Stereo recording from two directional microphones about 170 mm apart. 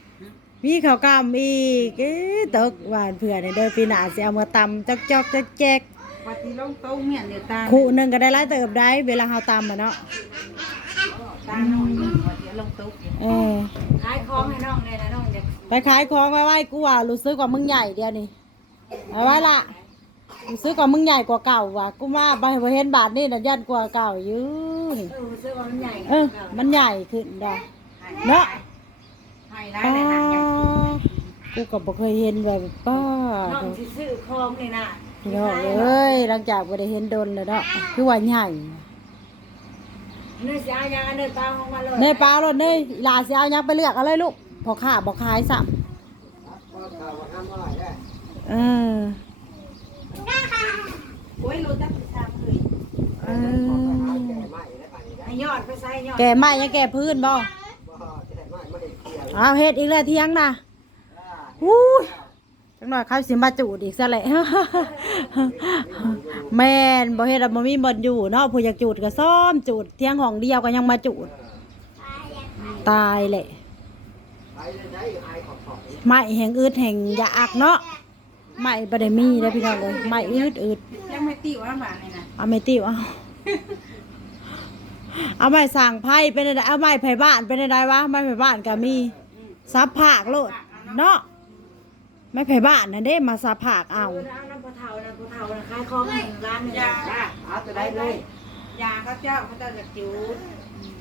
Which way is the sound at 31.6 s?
35° left (ahead or behind).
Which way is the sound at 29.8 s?
35° left (ahead or behind).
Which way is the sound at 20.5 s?
30° left (ahead or behind).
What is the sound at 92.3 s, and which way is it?
A woman's voice, 45° left (ahead or behind).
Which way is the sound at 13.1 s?
35° left (ahead or behind).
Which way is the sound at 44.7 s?
30° left (ahead or behind).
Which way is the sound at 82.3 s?
35° left (ahead or behind).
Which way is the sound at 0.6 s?
55° left (ahead or behind).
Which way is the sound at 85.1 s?
40° left (ahead or behind).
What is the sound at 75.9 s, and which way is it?
A woman's voice, 35° left (ahead or behind).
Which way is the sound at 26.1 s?
35° left (ahead or behind).